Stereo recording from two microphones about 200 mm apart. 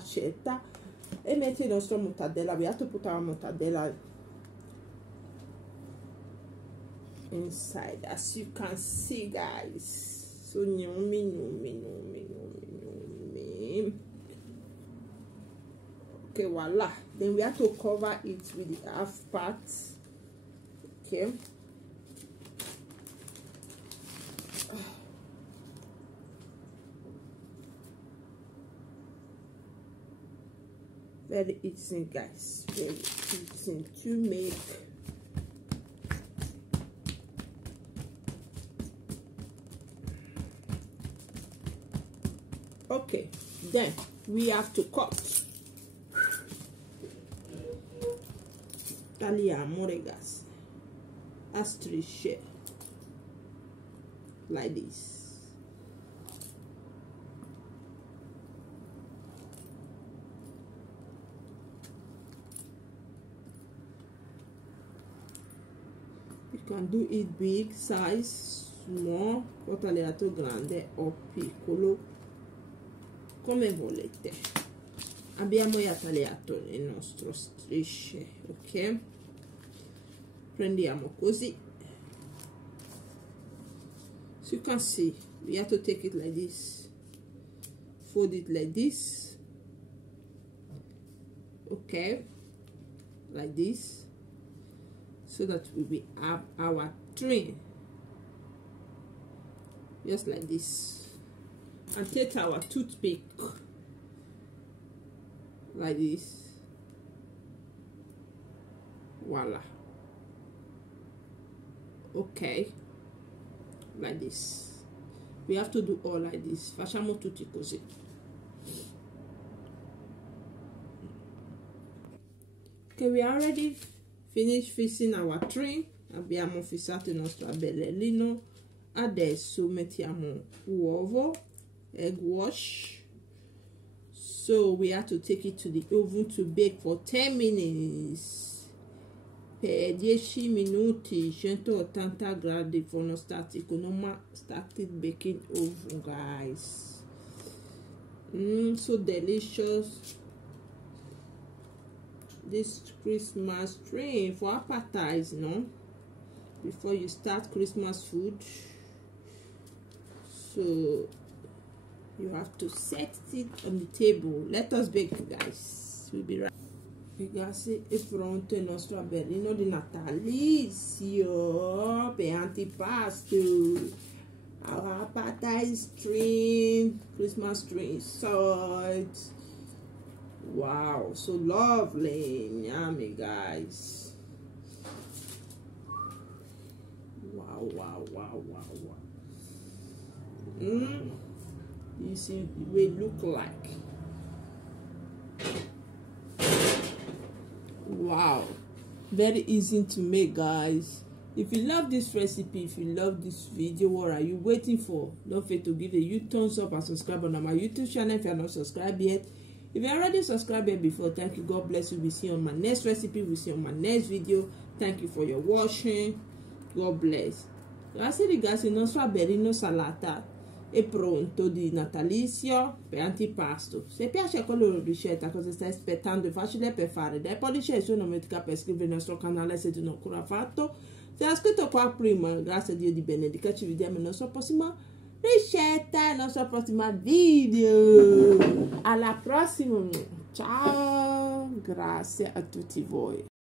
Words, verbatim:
accetta e metto il nostro mortadella. Abbiamo put our mortadella inside, as you can see, guys. So yummy, yummy, yummy, yummy, yummy. Okay, voila. Then we have to cover it with the half part. Okay. Very easy, guys. Very easy to make. Okay, then we have to cut. Tagliamo, ragazzi, a strisce like this. You can do it big size, small, o tagliato grande o piccolo, come volete. Abbiamo già tagliato il nostro strisce, ok? Prendiamo così. So you can see, we have to take it like this, fold it like this, okay, like this, so that we will have our trim, just like this, and take our toothpick like this. Voila. Okay, like this. We have to do all like this. Facciamo tutti così. Okay, we already finished fixing our trim. Abbiamo fissato il nostro abbellellino. Adesso mettiamo uovo, egg wash. So we have to take it to the oven to bake for ten minutes. Per dieci minuti, centottanta gradi forno statico, normal static baking oven, guys. Mm, so delicious. This Christmas tree for appetize, no? Before you start Christmas food. So you have to set it on the table. Let us bake, guys. We'll be right. Ragazzi, è pronto il nostro abbellino di natalizio per antipasto. Our appetize tree, Christmas tree salt. Wow, so lovely, yummy, guys. Wow, wow, wow, wow, wow. Mm. You see the way it look like. Wow, very easy to make, guys. If you love this recipe, if you love this video, what are you waiting for? Don't forget to give a huge thumbs up and subscribe on my YouTube channel if you are not subscribed yet. If you already subscribed here before, thank you. God bless you. We'll see you on my next recipe. We'll see you on my next video. Thank you for your watching. God bless. Grazie ragazzi, il nostro abbellino salata è pronto di natalizio per antipasto. Se piace quella ricetta, cosa stai aspettando? È facile per fare. Dai pollice e su non dimentica per iscriverti al nostro canale se tu non ancora fatto. Se hai scritto qua prima, grazie a Dio di benedica. Ci vediamo nella nostra prossima ricetta, nella nostra prossima video. Alla prossima. Ciao. Grazie a tutti voi.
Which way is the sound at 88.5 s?
75° left (ahead or behind).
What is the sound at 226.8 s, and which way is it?
Speech, 35° left (ahead or behind).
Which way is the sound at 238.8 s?
20° left (ahead or behind).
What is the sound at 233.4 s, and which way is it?
Speech, 65° left (ahead or behind).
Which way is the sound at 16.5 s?
20° left (ahead or behind).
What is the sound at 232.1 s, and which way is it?
A woman's voice, 30° left (ahead or behind).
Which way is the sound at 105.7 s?
70° left (ahead or behind).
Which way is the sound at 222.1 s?
60° left (ahead or behind).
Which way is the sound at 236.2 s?
25° left (ahead or behind).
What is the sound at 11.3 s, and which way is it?
Speech, 20° left (ahead or behind).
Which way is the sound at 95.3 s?
75° left (ahead or behind).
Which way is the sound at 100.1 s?
80° left.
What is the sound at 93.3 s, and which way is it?
Speech, 70° left (ahead or behind).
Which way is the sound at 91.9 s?
65° left (ahead or behind).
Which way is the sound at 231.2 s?
60° left (ahead or behind).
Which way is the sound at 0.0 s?
15° left (ahead or behind).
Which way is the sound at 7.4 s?
15° left (ahead or behind).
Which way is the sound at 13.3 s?
15° right (ahead or behind).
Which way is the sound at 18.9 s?
25° left (ahead or behind).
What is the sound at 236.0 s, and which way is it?
Speech, 50° left (ahead or behind).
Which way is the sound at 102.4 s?
30° left (ahead or behind).